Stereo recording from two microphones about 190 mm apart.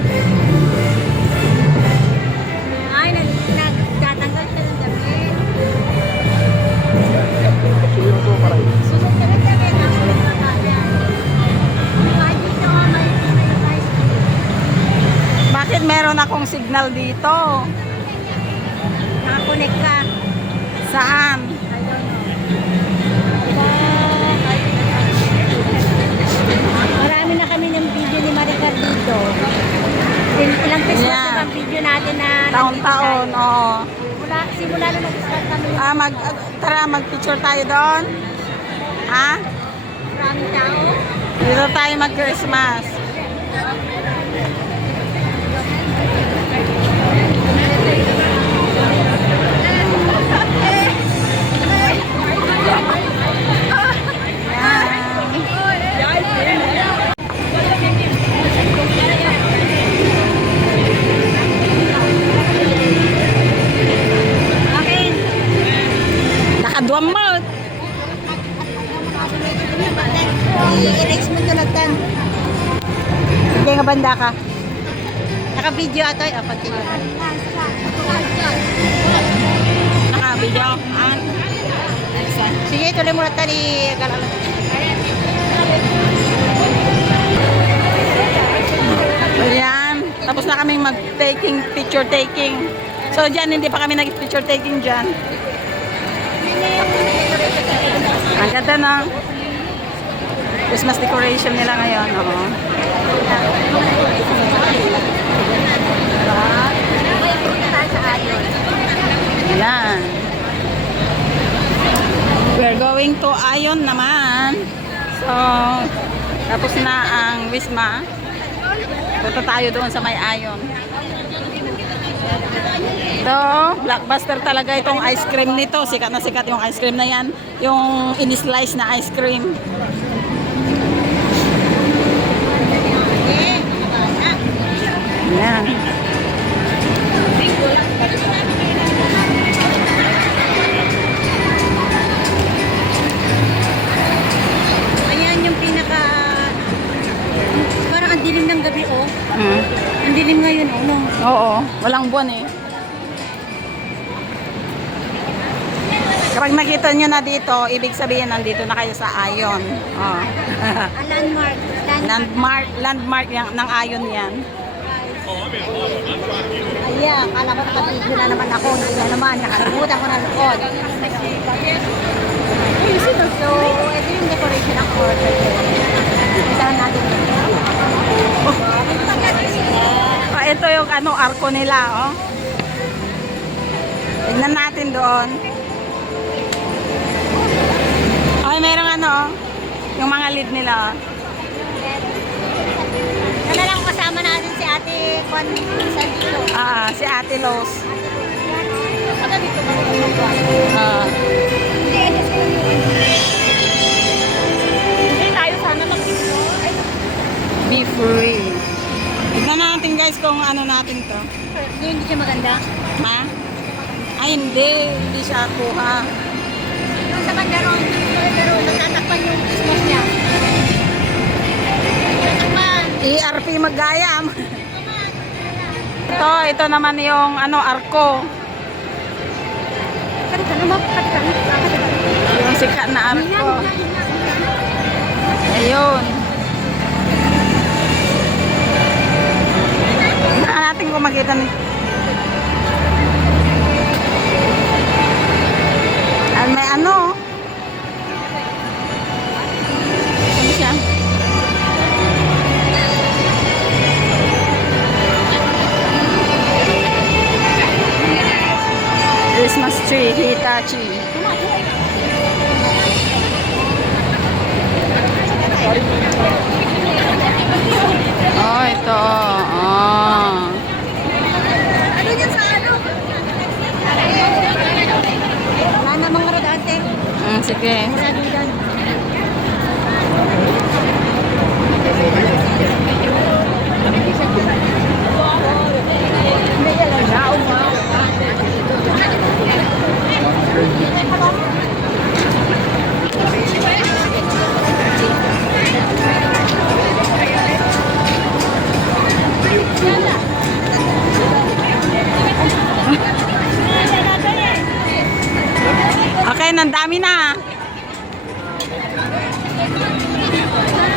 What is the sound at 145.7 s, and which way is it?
Vehicle, 70° right (ahead or behind).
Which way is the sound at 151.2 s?
10° right (ahead or behind).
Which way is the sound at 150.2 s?
65° right (ahead or behind).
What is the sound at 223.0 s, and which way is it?
A woman's voice, 20° right (ahead or behind).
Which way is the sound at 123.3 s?
10° right (ahead or behind).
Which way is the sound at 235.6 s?
Centre (ahead or behind).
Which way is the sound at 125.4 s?
40° right (ahead or behind).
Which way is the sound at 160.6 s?
15° right (ahead or behind).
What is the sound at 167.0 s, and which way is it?
Speech, 25° left (ahead or behind).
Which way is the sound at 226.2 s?
5° right (ahead or behind).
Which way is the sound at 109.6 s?
10° right (ahead or behind).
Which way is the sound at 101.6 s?
10° right (ahead or behind).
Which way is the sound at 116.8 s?
Centre (ahead or behind).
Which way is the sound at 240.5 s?
10° right (ahead or behind).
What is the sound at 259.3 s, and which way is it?
Music, 10° right (ahead or behind).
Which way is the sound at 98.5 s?
10° right (ahead or behind).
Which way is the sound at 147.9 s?
75° right (ahead or behind).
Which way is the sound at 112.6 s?
40° right (ahead or behind).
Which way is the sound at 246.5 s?
15° right (ahead or behind).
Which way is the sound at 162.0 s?
20° right (ahead or behind).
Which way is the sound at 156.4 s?
10° right (ahead or behind).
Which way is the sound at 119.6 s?
10° right (ahead or behind).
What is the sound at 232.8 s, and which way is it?
Speech, 5° right (ahead or behind).